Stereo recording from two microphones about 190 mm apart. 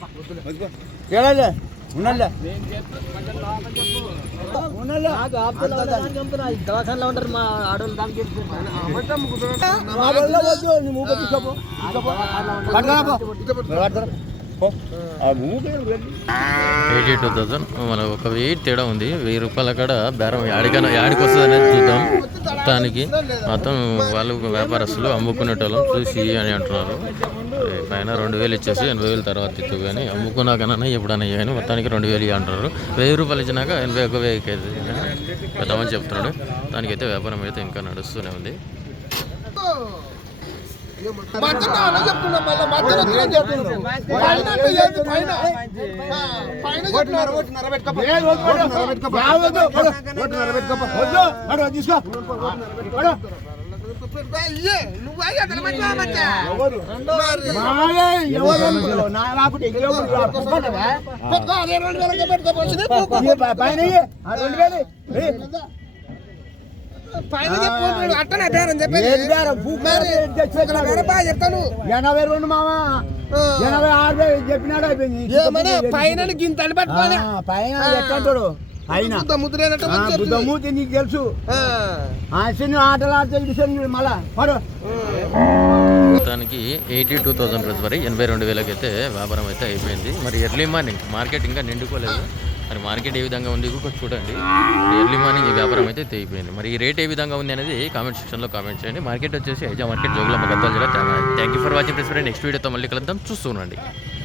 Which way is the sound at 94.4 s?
15° left (ahead or behind).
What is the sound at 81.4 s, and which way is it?
A man's voice, 15° right (ahead or behind).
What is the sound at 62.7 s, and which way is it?
Speech, 35° right (ahead or behind).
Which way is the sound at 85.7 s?
20° right (ahead or behind).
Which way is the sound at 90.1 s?
15° right (ahead or behind).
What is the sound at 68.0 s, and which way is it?
Speech, 20° right (ahead or behind).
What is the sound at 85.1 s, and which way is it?
Cattle, 50° right (ahead or behind).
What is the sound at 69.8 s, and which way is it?
Speech, 20° right (ahead or behind).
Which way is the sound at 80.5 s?
15° left (ahead or behind).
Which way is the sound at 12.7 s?
20° right (ahead or behind).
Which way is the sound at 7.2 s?
25° left (ahead or behind).